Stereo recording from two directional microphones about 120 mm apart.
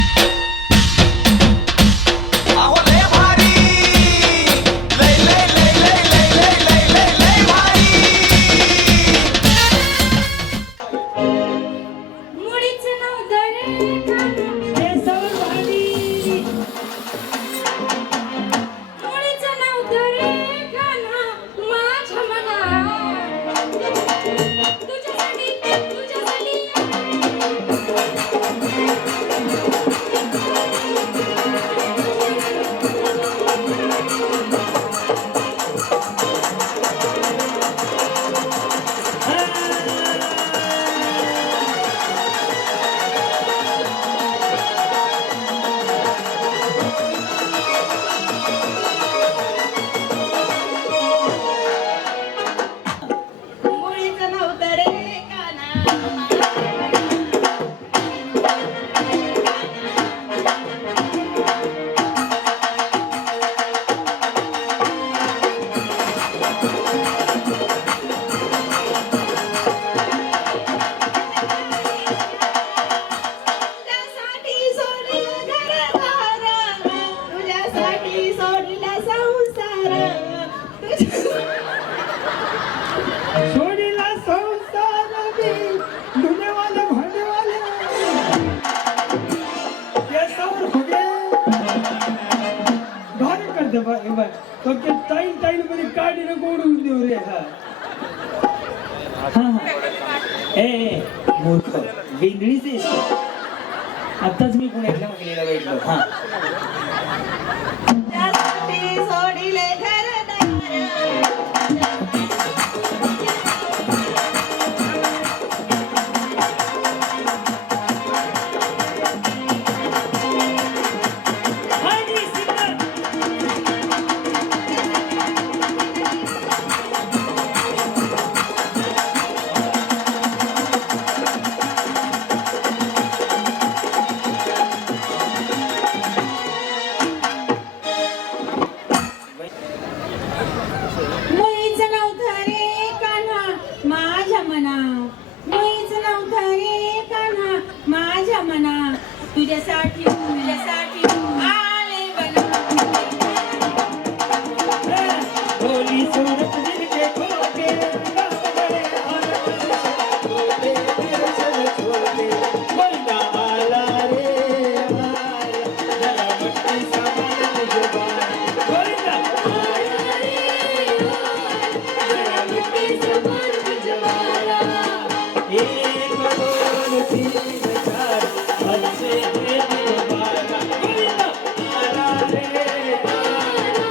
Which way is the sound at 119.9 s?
10° left (ahead or behind).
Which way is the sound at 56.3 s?
10° left (ahead or behind).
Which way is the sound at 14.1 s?
25° right (ahead or behind).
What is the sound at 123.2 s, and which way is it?
Music, 5° left (ahead or behind).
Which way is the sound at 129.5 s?
10° left (ahead or behind).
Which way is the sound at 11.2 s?
25° right (ahead or behind).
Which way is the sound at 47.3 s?
30° left (ahead or behind).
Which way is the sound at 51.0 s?
30° left (ahead or behind).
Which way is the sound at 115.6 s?
10° left (ahead or behind).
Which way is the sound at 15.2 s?
Centre (ahead or behind).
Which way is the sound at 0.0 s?
Centre (ahead or behind).